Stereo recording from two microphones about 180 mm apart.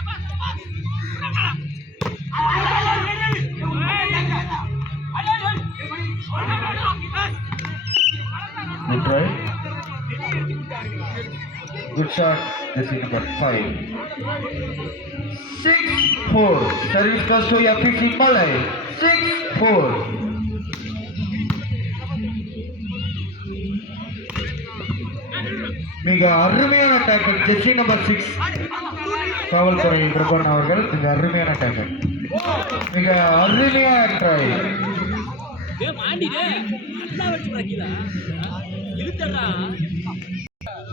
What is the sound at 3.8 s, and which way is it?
Music, 10° right (ahead or behind).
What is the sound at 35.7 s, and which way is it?
Speech, 30° left (ahead or behind).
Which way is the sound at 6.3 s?
5° right (ahead or behind).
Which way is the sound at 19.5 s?
50° left (ahead or behind).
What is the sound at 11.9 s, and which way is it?
Music, 50° left (ahead or behind).